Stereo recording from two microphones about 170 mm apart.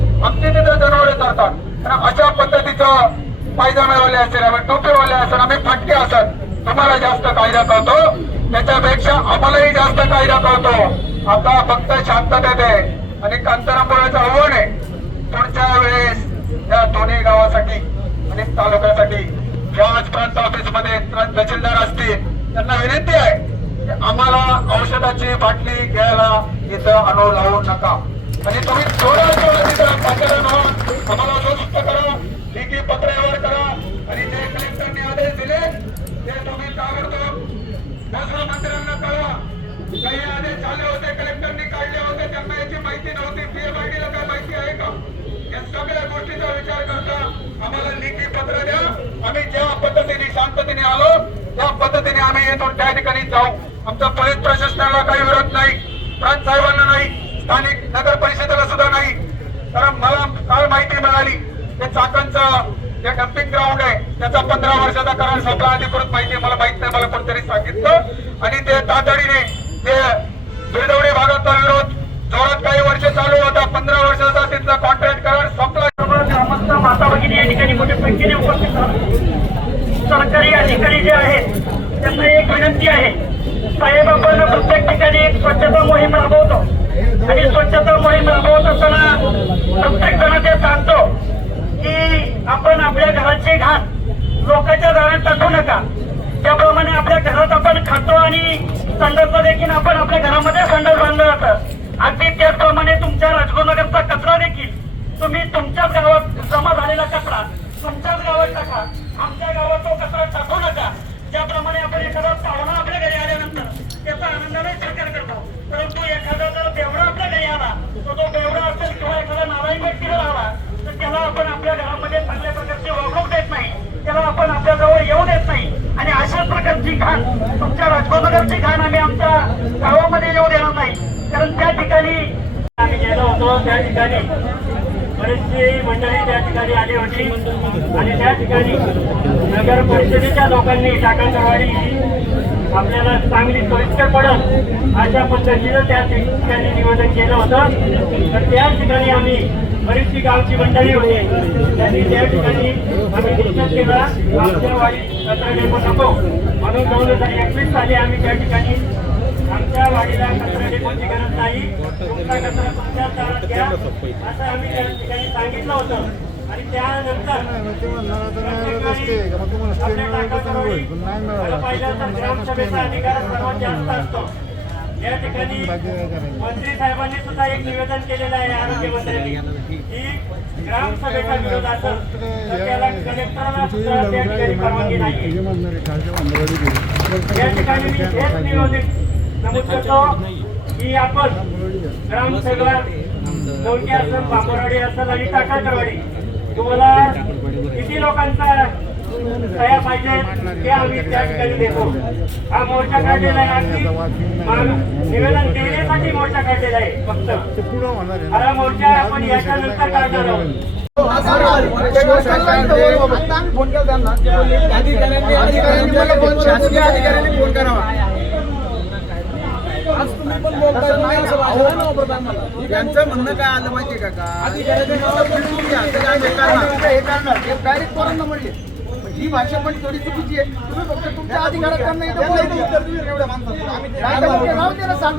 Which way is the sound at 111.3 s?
40° left (ahead or behind).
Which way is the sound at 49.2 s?
50° left (ahead or behind).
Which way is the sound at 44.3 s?
90° left.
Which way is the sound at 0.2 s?
10° left (ahead or behind).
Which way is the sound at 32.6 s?
45° left (ahead or behind).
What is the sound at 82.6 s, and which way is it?
A man's voice, 5° left (ahead or behind).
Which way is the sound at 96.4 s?
Centre (ahead or behind).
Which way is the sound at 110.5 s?
30° left (ahead or behind).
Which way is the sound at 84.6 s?
Centre (ahead or behind).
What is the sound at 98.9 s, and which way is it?
A man's voice, centre (ahead or behind).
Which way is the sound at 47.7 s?
65° left (ahead or behind).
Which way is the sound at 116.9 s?
45° left (ahead or behind).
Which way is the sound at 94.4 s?
Centre (ahead or behind).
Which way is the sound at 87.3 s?
Centre (ahead or behind).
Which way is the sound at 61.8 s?
10° right (ahead or behind).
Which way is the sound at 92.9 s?
Centre (ahead or behind).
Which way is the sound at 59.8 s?
15° right (ahead or behind).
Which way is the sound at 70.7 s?
Centre (ahead or behind).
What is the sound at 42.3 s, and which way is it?
Speech, 90° left.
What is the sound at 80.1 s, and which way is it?
Vehicle, centre (ahead or behind).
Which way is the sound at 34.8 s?
60° left (ahead or behind).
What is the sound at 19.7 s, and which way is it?
A man's voice, 5° right (ahead or behind).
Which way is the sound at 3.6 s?
5° left (ahead or behind).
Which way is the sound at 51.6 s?
25° left (ahead or behind).